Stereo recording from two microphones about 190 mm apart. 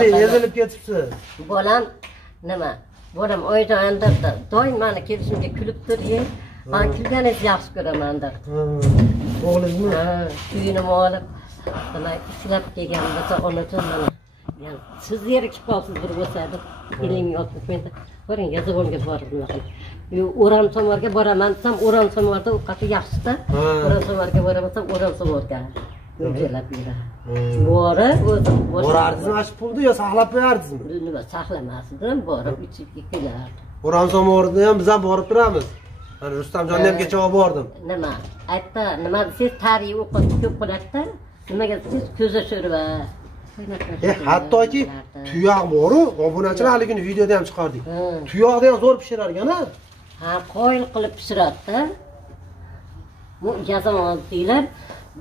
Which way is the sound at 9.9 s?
15° left (ahead or behind).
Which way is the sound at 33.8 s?
Centre (ahead or behind).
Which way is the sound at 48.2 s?
5° right (ahead or behind).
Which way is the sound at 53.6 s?
20° left (ahead or behind).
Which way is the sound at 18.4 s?
30° left (ahead or behind).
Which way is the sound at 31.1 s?
25° left (ahead or behind).